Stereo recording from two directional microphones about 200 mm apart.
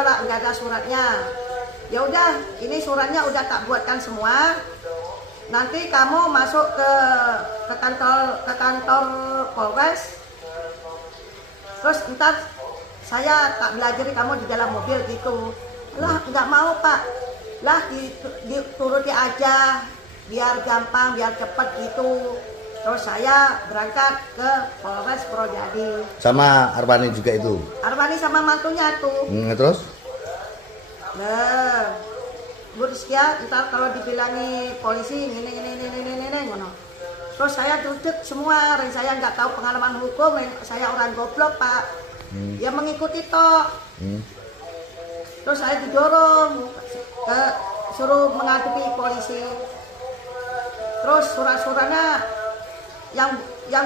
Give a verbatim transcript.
Nggak ada suratnya. Ya udah, ini suratnya udah tak buatkan semua. Nanti kamu masuk ke ke kantor ke kantor Polres. Terus ntar saya tak belajari kamu di dalam mobil gitu. Lah nggak mau Pak. Lah dituruti aja biar gampang, biar cepet gitu. Terus saya berangkat ke Polres Purwodadi. Sama Arwani juga itu? Arwani sama mantunya tuh. Hmm, terus? Nah, Bu Rizkia, ntar kalau dibilangi polisi ini ini ini ini ini ini ngono. Terus saya duduk semua, dan saya nggak tahu pengalaman hukum, saya orang goblok Pak. Hmm. Ya mengikuti toh. Hmm. Terus saya didorong ke suruh menghadapi polisi. Terus surat-suratnya yang yang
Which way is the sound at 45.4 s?
20° left (ahead or behind).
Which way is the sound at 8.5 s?
15° left (ahead or behind).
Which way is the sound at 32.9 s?
15° left (ahead or behind).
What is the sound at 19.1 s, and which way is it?
A man's voice, 20° left (ahead or behind).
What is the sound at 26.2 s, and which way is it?
A man's voice, 20° left (ahead or behind).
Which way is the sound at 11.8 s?
15° left (ahead or behind).